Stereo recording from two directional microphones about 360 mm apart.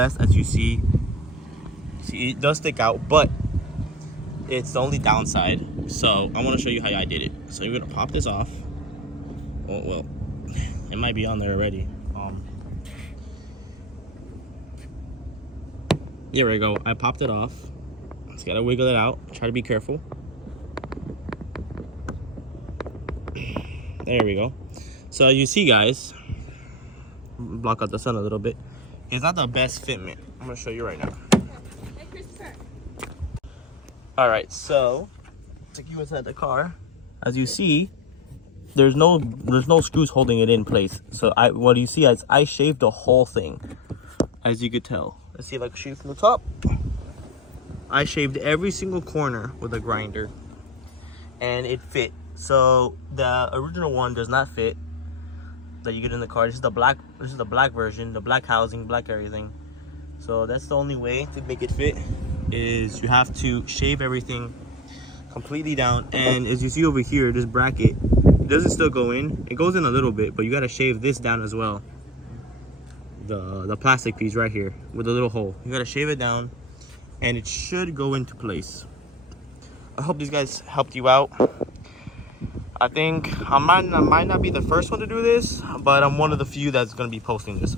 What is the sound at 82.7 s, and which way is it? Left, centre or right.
Speech, centre.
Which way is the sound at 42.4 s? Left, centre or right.
Centre.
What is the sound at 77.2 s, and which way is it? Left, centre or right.
Speech, right.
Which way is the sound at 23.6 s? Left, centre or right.
Centre.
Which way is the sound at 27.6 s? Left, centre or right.
Centre.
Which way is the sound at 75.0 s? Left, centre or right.
Centre.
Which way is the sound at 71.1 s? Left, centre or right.
Centre.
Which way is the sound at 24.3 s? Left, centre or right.
Right.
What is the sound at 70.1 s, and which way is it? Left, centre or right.
Speech, right.